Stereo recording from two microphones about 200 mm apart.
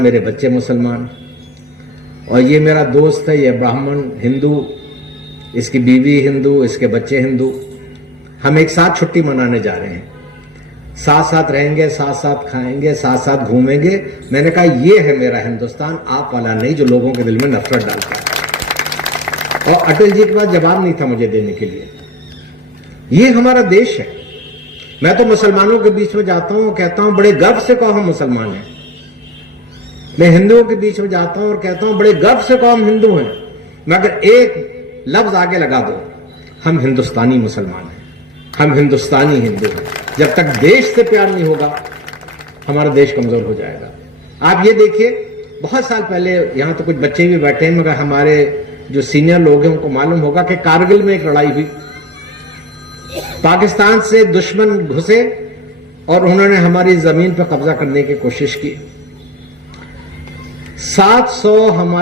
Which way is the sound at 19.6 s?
55° right (ahead or behind).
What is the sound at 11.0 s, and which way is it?
A man's voice, 60° right (ahead or behind).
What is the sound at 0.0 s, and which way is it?
A man's voice, 60° right (ahead or behind).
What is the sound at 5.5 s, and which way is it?
A man's voice, 60° right (ahead or behind).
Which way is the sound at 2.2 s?
60° right (ahead or behind).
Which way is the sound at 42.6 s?
60° right (ahead or behind).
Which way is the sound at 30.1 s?
55° right (ahead or behind).